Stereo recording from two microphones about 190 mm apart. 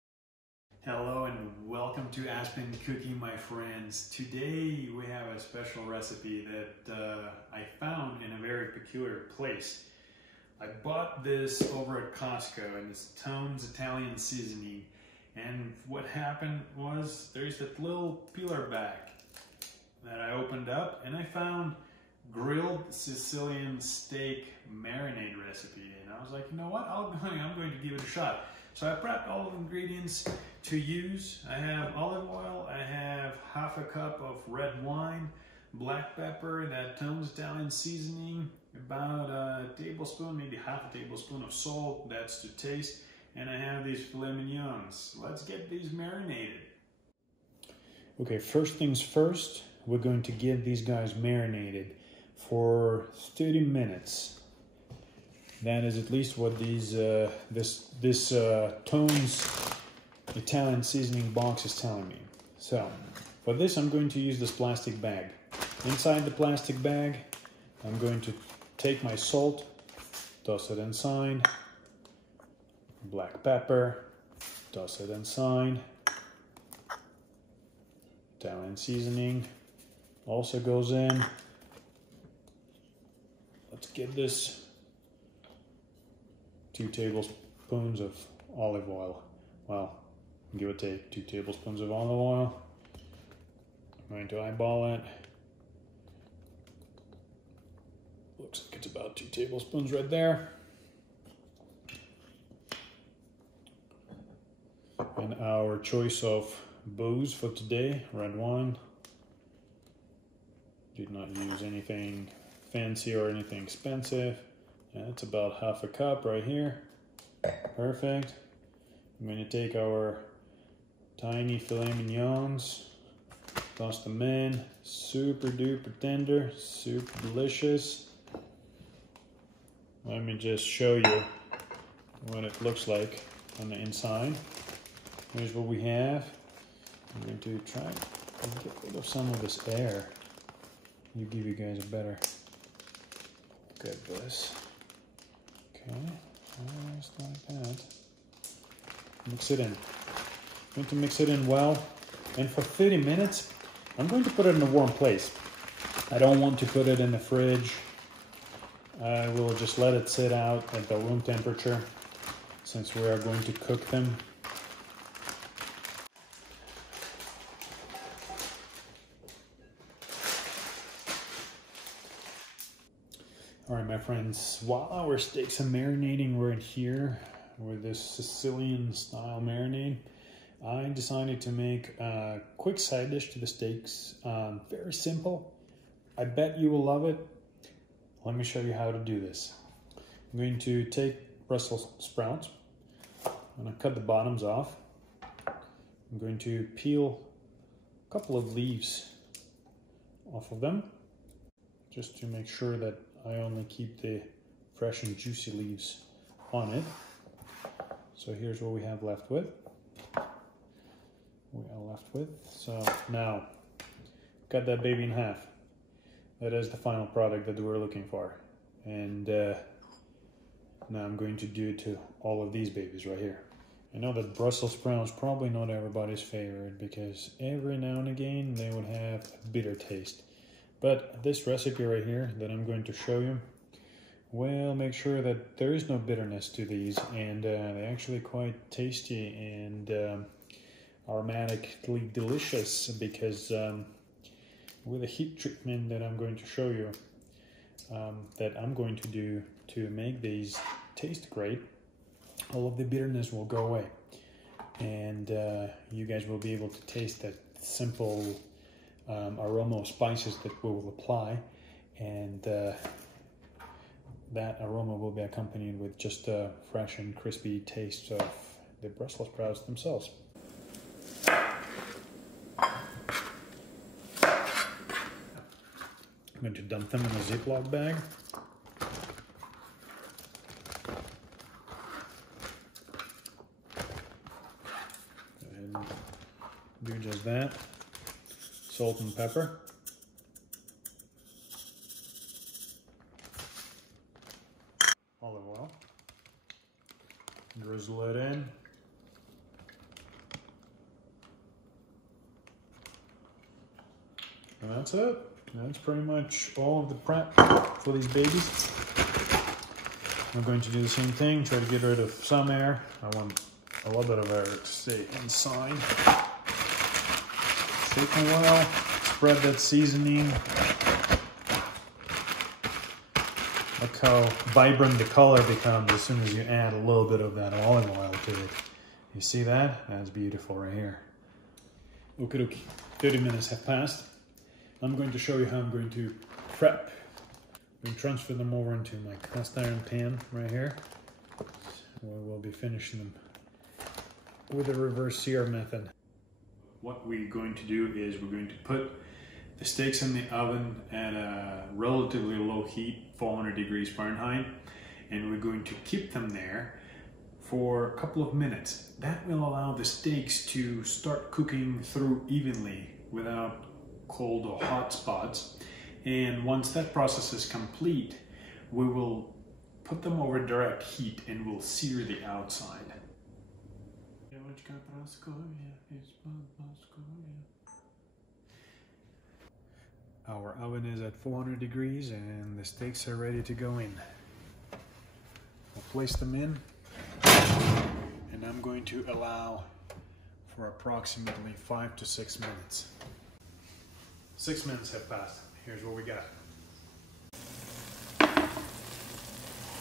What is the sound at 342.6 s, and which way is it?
Speech, 15° right (ahead or behind).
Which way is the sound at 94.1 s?
5° right (ahead or behind).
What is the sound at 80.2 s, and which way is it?
Speech, 10° right (ahead or behind).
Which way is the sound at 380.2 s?
Centre (ahead or behind).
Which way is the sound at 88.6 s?
15° right (ahead or behind).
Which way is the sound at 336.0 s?
10° right (ahead or behind).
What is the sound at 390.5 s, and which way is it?
Speech, 35° left (ahead or behind).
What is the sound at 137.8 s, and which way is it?
Speech, 20° right (ahead or behind).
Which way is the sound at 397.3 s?
Centre (ahead or behind).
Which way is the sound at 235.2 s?
5° right (ahead or behind).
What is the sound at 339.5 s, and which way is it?
A man's voice, centre (ahead or behind).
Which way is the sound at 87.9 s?
Centre (ahead or behind).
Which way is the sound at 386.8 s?
Centre (ahead or behind).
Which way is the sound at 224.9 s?
5° right (ahead or behind).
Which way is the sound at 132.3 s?
5° right (ahead or behind).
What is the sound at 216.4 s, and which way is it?
Speech, 15° right (ahead or behind).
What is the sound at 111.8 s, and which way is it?
Speech, 5° right (ahead or behind).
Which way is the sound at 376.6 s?
5° right (ahead or behind).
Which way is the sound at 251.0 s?
25° left (ahead or behind).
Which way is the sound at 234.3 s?
10° right (ahead or behind).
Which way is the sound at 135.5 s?
5° right (ahead or behind).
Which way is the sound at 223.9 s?
15° right (ahead or behind).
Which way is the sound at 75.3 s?
15° right (ahead or behind).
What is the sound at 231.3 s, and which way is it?
Speech, centre (ahead or behind).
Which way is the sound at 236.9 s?
Centre (ahead or behind).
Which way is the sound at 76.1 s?
35° right (ahead or behind).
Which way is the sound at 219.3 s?
15° right (ahead or behind).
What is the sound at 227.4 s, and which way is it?
Speech, 15° right (ahead or behind).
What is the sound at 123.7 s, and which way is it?
Speech, 10° right (ahead or behind).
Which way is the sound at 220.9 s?
15° right (ahead or behind).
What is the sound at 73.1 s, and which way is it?
Speech, 15° right (ahead or behind).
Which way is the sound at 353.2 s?
5° right (ahead or behind).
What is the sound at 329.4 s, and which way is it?
Speech, 65° right (ahead or behind).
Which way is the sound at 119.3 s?
10° right (ahead or behind).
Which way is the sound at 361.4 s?
Centre (ahead or behind).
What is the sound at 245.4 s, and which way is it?
Speech, centre (ahead or behind).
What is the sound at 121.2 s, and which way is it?
Speech, 10° right (ahead or behind).